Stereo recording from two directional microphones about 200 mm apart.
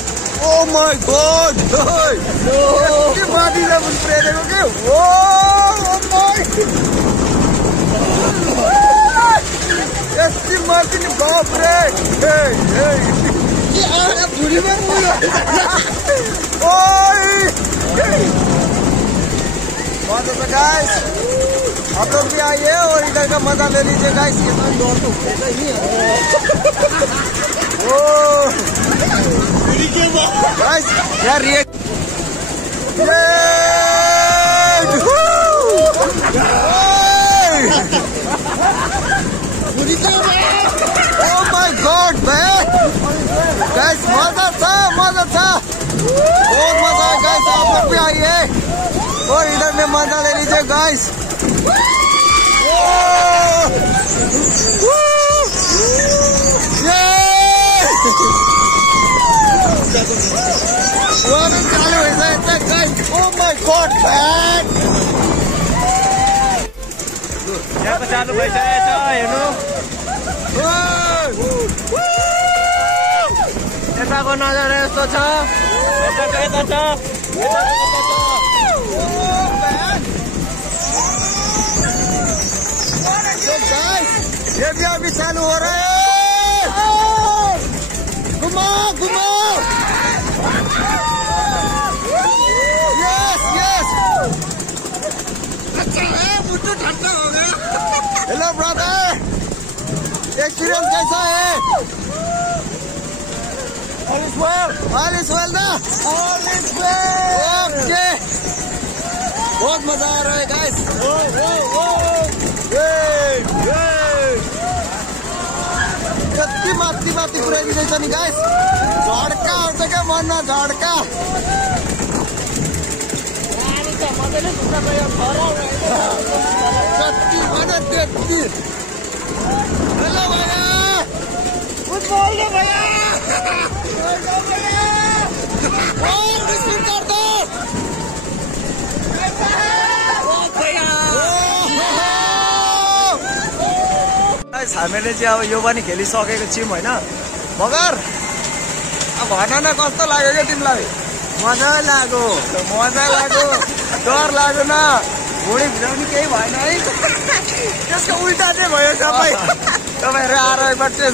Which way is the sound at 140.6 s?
45° right (ahead or behind).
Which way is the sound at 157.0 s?
15° right (ahead or behind).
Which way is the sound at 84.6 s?
15° right (ahead or behind).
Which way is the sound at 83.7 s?
20° right (ahead or behind).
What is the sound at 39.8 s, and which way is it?
Hubbub, 45° right (ahead or behind).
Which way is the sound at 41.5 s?
20° right (ahead or behind).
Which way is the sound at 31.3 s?
Centre (ahead or behind).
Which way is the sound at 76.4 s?
Centre (ahead or behind).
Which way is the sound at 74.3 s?
15° left (ahead or behind).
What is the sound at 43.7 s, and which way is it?
Speech, 20° right (ahead or behind).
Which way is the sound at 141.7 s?
25° right (ahead or behind).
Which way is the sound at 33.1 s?
15° right (ahead or behind).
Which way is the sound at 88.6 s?
25° right (ahead or behind).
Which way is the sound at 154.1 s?
5° left (ahead or behind).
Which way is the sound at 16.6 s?
15° right (ahead or behind).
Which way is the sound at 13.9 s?
25° right (ahead or behind).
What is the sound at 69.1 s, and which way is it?
Vehicle, centre (ahead or behind).